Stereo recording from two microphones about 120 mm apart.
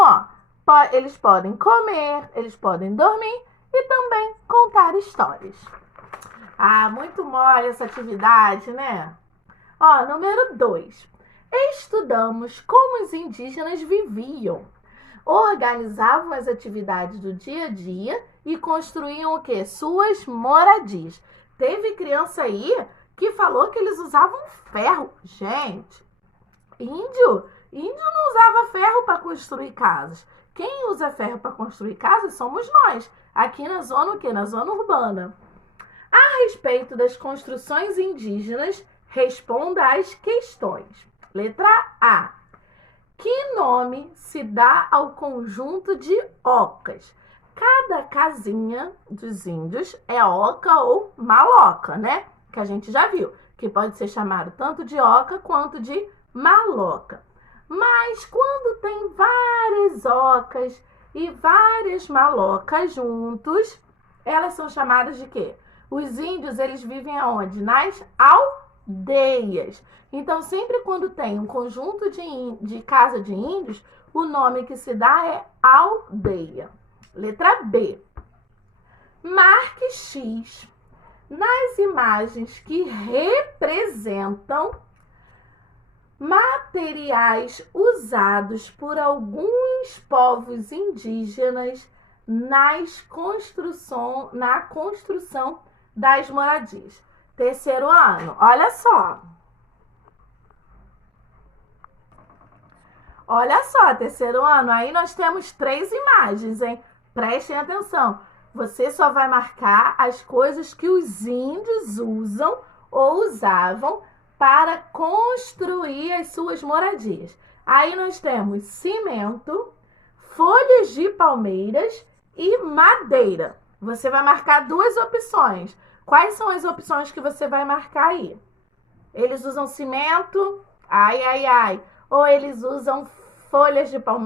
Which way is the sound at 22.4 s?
35° right (ahead or behind).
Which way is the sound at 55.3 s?
45° right (ahead or behind).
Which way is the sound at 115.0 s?
40° right (ahead or behind).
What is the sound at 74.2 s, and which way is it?
A woman's voice, 35° right (ahead or behind).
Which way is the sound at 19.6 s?
35° right (ahead or behind).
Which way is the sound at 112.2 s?
25° right (ahead or behind).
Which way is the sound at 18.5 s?
45° right (ahead or behind).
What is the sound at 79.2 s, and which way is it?
A woman's voice, 35° right (ahead or behind).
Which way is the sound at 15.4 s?
30° right (ahead or behind).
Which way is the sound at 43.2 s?
45° right (ahead or behind).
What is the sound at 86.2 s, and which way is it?
A woman's voice, 35° right (ahead or behind).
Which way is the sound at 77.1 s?
30° right (ahead or behind).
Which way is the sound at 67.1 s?
35° right (ahead or behind).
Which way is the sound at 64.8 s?
40° right (ahead or behind).